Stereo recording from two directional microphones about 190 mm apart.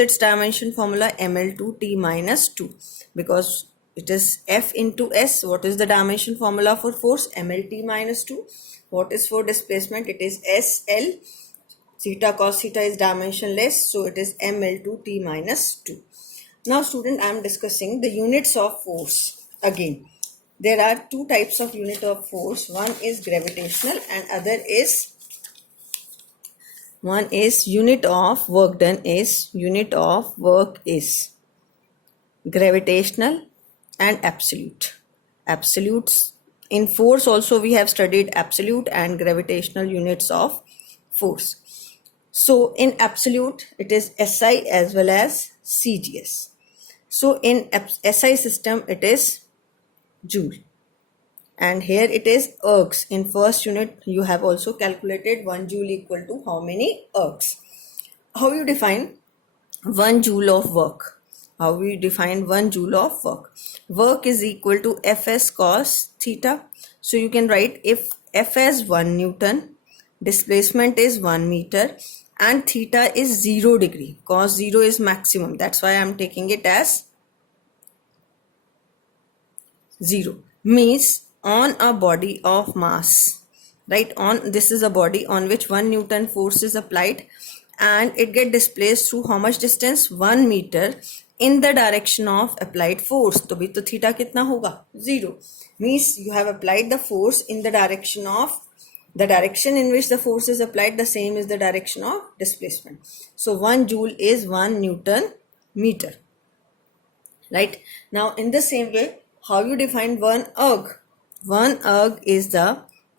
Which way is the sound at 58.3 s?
40° left (ahead or behind).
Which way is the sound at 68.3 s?
50° left (ahead or behind).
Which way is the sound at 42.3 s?
40° left (ahead or behind).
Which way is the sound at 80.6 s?
50° left (ahead or behind).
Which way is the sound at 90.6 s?
50° left (ahead or behind).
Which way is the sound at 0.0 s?
45° left (ahead or behind).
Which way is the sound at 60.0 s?
50° left (ahead or behind).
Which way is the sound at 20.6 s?
40° left (ahead or behind).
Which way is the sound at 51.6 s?
40° left (ahead or behind).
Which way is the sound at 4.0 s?
45° left (ahead or behind).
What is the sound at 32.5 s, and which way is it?
Speech, 45° left (ahead or behind).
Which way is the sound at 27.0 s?
35° left (ahead or behind).